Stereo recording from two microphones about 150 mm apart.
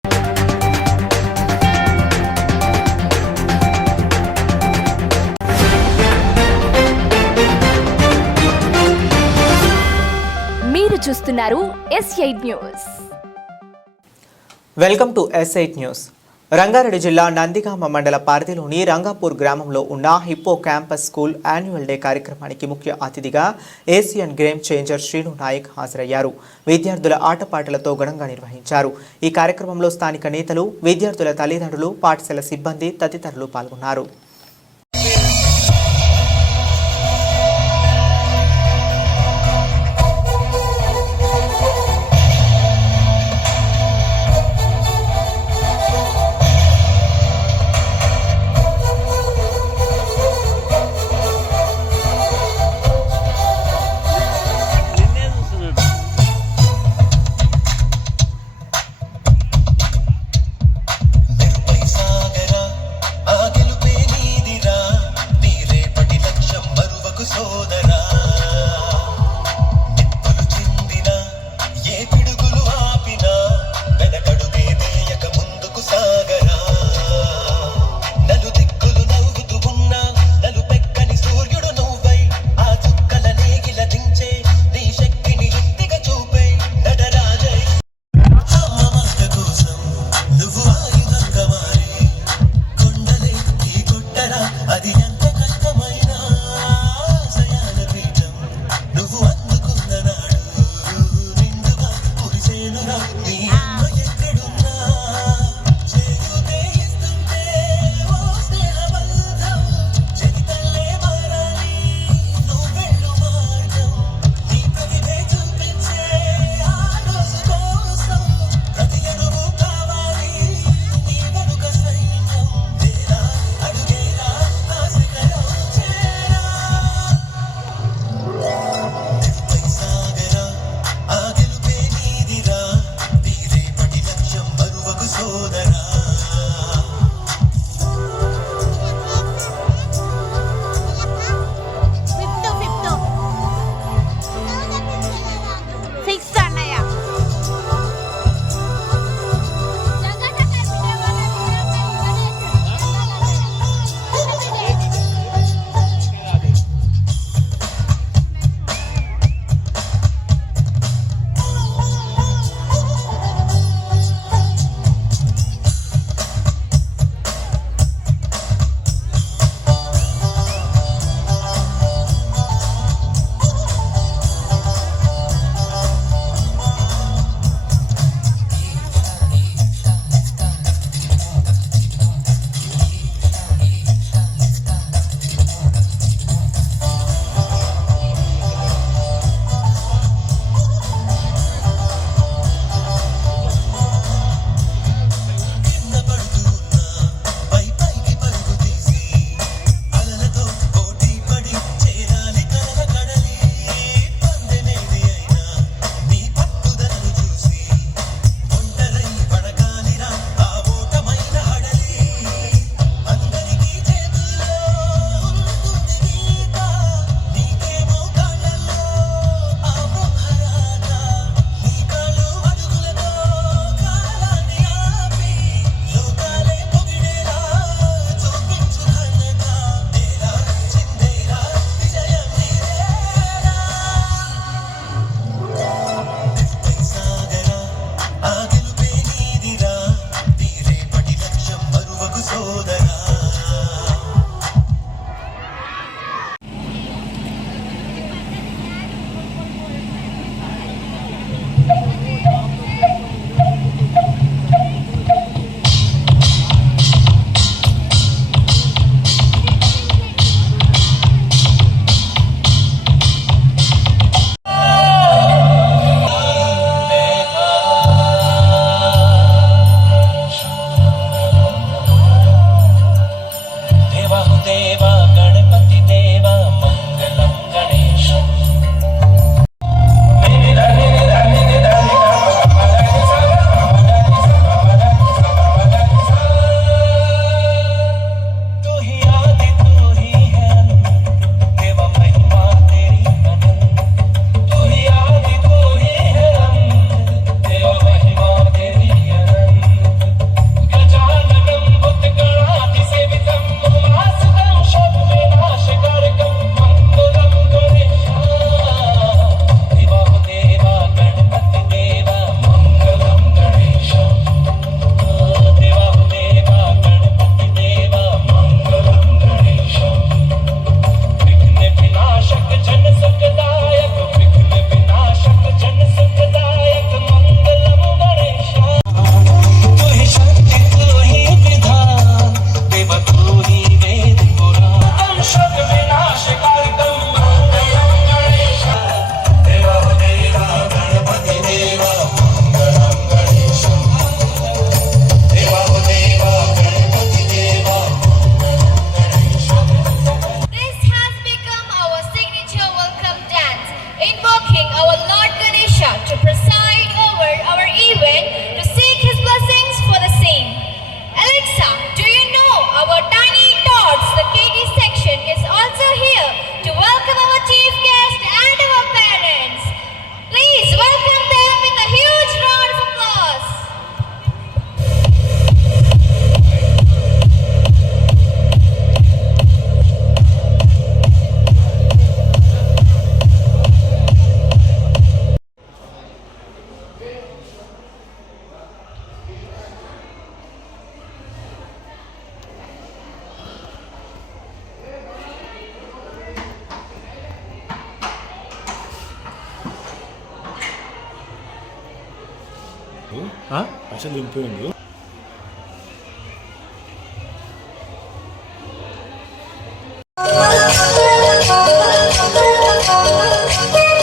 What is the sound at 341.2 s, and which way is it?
Music, 90° right.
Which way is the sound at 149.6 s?
25° left (ahead or behind).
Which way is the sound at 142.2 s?
Centre (ahead or behind).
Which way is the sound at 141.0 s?
35° left (ahead or behind).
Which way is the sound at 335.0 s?
30° left (ahead or behind).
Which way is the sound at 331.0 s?
20° left (ahead or behind).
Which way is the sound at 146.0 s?
Centre (ahead or behind).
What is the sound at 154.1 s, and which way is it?
Music, 20° left (ahead or behind).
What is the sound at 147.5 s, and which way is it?
Music, 20° right (ahead or behind).